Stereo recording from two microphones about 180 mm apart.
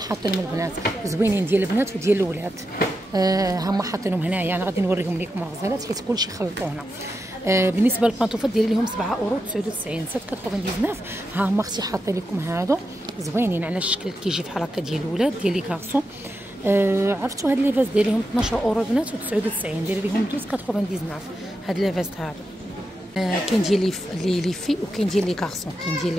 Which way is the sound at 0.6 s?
15° right (ahead or behind).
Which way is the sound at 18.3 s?
5° left (ahead or behind).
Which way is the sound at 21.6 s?
Centre (ahead or behind).